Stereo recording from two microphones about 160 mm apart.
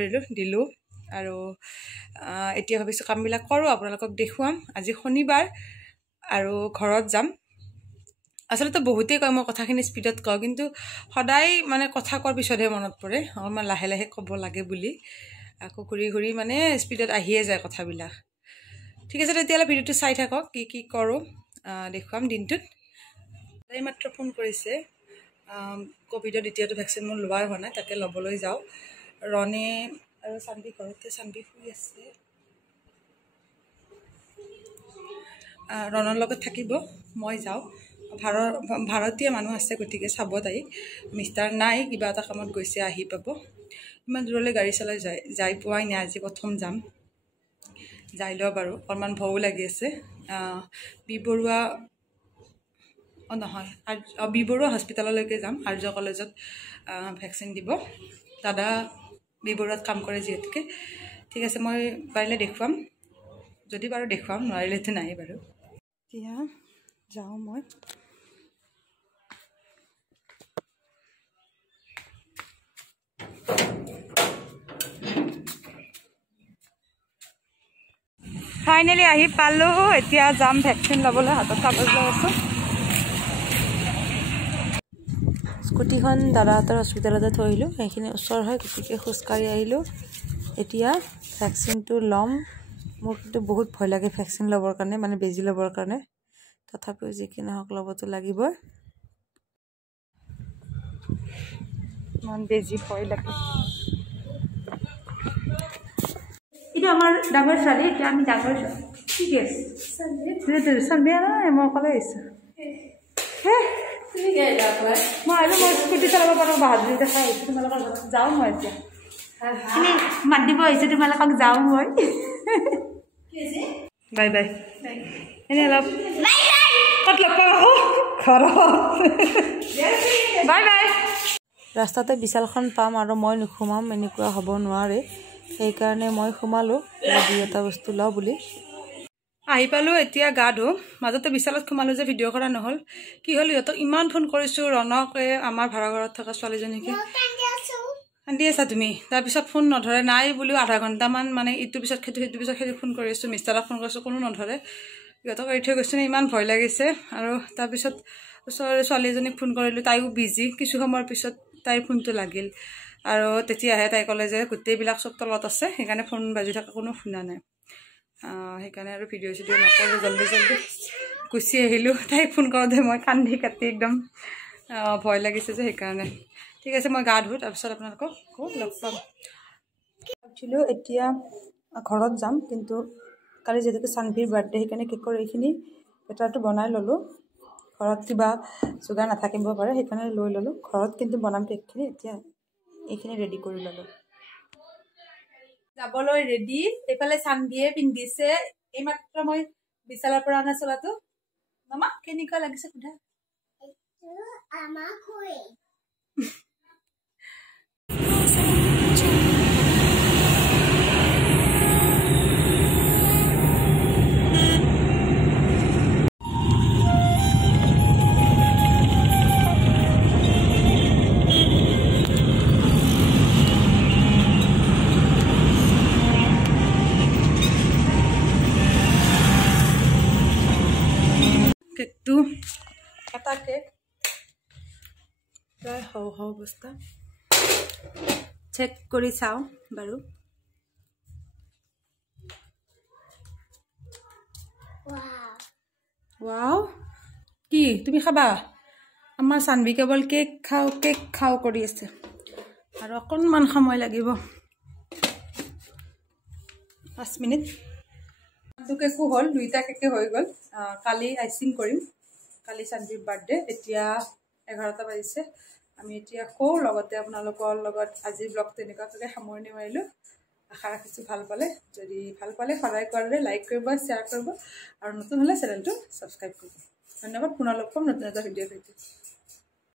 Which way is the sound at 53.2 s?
5° left (ahead or behind).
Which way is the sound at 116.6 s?
20° left (ahead or behind).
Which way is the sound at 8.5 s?
Centre (ahead or behind).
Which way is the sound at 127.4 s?
65° left (ahead or behind).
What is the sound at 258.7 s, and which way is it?
Speech, 5° right (ahead or behind).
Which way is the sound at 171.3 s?
5° left (ahead or behind).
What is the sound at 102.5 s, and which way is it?
Speech, centre (ahead or behind).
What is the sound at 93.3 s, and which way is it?
Speech, 20° right (ahead or behind).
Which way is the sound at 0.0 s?
Centre (ahead or behind).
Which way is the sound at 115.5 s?
15° left (ahead or behind).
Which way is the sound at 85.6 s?
20° right (ahead or behind).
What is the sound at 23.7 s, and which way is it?
A man's voice, 5° left (ahead or behind).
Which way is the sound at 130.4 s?
10° left (ahead or behind).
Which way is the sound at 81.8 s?
10° left (ahead or behind).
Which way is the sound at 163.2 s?
5° left (ahead or behind).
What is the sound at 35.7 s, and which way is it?
A man's voice, centre (ahead or behind).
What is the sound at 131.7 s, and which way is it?
Speech, 20° right (ahead or behind).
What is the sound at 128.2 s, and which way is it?
Speech, 50° left (ahead or behind).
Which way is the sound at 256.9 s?
Centre (ahead or behind).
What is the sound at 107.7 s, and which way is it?
A woman's voice, 10° left (ahead or behind).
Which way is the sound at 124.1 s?
5° left (ahead or behind).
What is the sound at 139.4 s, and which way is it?
A woman's voice, centre (ahead or behind).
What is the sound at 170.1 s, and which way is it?
A child's voice, 45° left (ahead or behind).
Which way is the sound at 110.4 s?
15° left (ahead or behind).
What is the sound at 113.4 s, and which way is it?
Sneeze, 15° left (ahead or behind).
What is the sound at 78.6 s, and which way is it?
Speech, centre (ahead or behind).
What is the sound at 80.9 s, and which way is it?
Speech, 15° right (ahead or behind).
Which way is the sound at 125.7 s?
10° left (ahead or behind).